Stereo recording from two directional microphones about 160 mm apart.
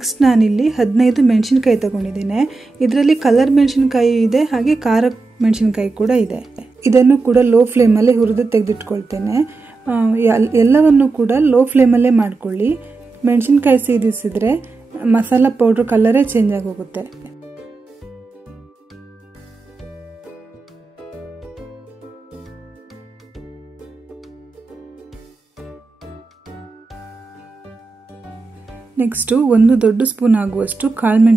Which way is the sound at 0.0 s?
Centre (ahead or behind).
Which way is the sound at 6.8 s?
15° right (ahead or behind).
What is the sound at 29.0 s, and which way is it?
Speech, 10° right (ahead or behind).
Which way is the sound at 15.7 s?
10° right (ahead or behind).